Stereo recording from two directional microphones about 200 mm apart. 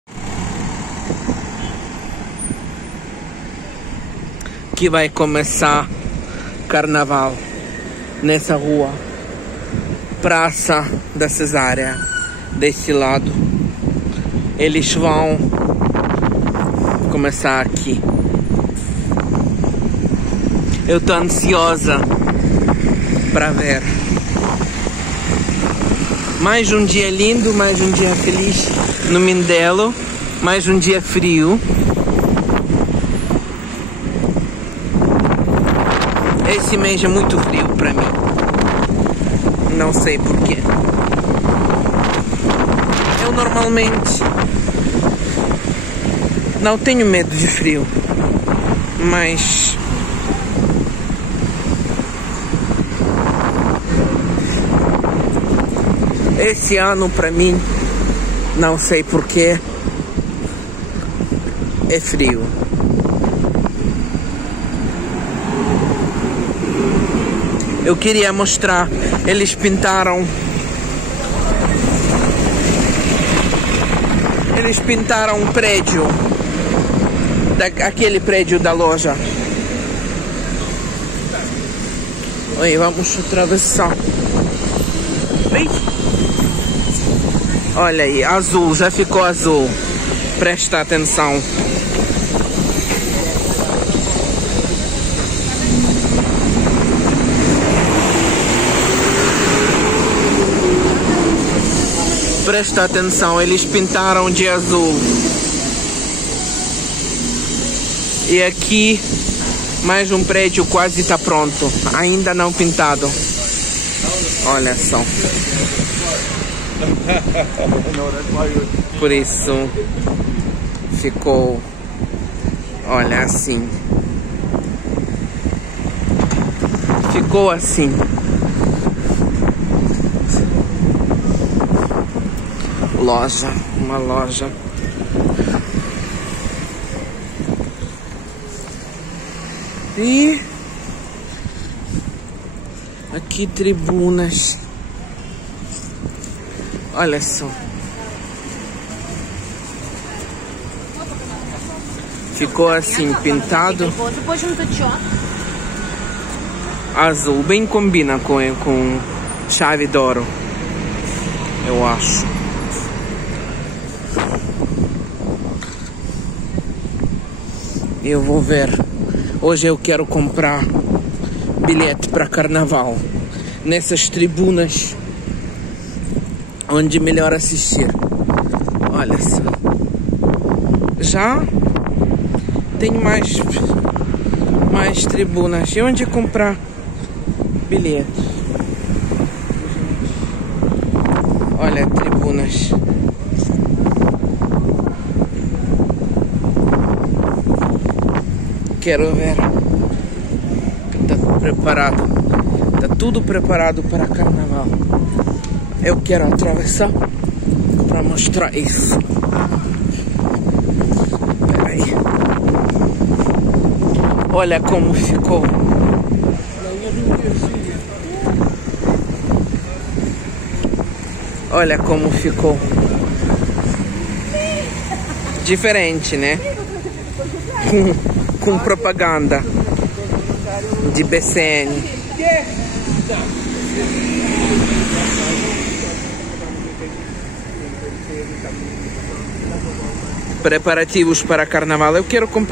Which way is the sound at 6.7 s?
15° right (ahead or behind).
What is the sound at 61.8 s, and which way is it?
Speech, 15° left (ahead or behind).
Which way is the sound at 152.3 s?
10° left (ahead or behind).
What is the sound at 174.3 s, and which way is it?
Speech, 40° left (ahead or behind).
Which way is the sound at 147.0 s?
15° left (ahead or behind).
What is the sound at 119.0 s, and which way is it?
Speech, 10° left (ahead or behind).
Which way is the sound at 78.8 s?
15° left (ahead or behind).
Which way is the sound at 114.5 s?
20° left (ahead or behind).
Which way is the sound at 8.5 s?
20° right (ahead or behind).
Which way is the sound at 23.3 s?
5° left (ahead or behind).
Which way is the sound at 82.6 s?
20° left (ahead or behind).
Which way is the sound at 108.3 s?
5° left (ahead or behind).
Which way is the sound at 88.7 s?
15° right (ahead or behind).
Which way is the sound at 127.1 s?
Centre (ahead or behind).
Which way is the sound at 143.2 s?
30° left (ahead or behind).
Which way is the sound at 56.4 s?
10° left (ahead or behind).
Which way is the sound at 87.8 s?
10° left (ahead or behind).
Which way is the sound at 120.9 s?
15° left (ahead or behind).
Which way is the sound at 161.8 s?
10° left (ahead or behind).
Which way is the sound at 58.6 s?
15° left (ahead or behind).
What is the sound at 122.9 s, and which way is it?
Speech, 10° left (ahead or behind).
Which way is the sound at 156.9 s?
10° left (ahead or behind).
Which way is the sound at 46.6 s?
Centre (ahead or behind).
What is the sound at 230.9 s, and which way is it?
Speech, 10° left (ahead or behind).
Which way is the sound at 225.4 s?
5° left (ahead or behind).